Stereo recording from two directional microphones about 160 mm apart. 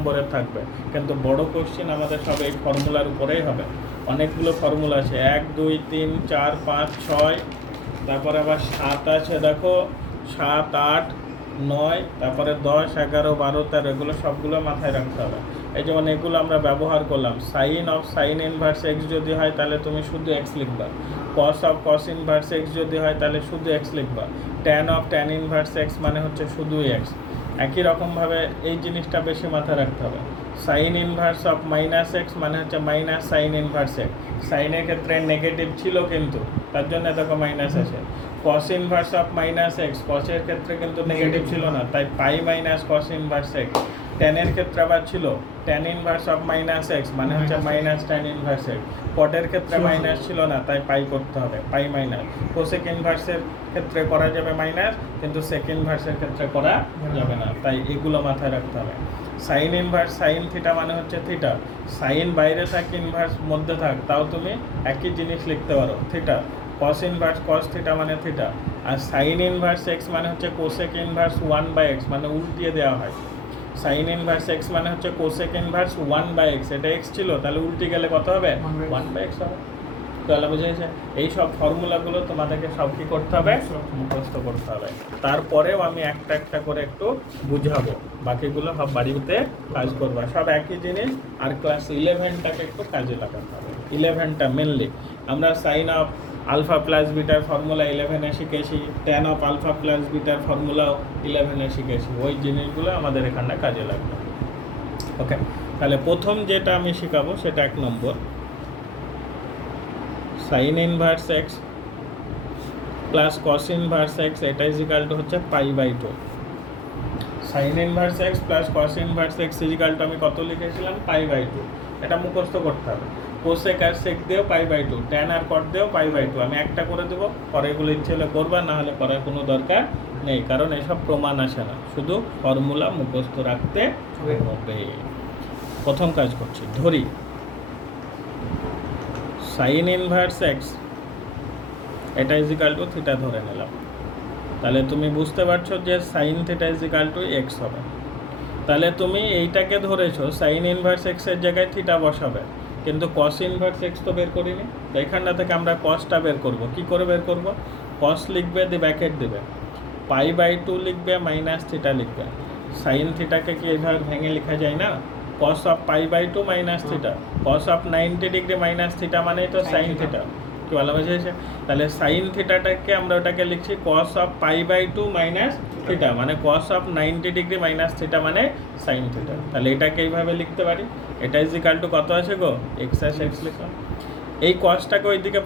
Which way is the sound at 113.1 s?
40° right (ahead or behind).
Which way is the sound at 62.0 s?
25° right (ahead or behind).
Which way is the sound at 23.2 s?
25° right (ahead or behind).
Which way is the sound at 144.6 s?
35° right (ahead or behind).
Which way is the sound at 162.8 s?
35° right (ahead or behind).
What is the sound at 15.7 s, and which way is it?
Speech, 30° right (ahead or behind).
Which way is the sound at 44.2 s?
25° right (ahead or behind).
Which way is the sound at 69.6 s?
25° right (ahead or behind).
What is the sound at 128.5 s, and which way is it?
Speech, 35° right (ahead or behind).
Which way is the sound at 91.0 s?
25° right (ahead or behind).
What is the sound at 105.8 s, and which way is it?
Speech, 30° right (ahead or behind).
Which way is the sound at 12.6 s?
25° right (ahead or behind).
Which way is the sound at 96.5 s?
10° right (ahead or behind).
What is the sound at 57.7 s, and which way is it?
Speech, 25° right (ahead or behind).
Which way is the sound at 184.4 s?
35° right (ahead or behind).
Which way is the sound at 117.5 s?
25° right (ahead or behind).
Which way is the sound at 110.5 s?
40° right (ahead or behind).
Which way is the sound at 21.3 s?
30° right (ahead or behind).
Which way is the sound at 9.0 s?
35° right (ahead or behind).